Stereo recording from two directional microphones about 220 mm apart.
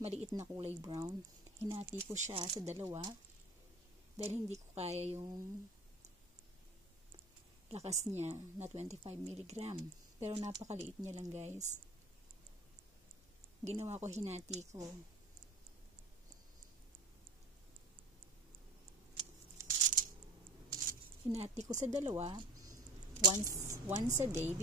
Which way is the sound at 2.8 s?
20° right (ahead or behind).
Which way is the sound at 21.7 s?
30° right (ahead or behind).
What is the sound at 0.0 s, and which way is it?
Speech, 30° right (ahead or behind).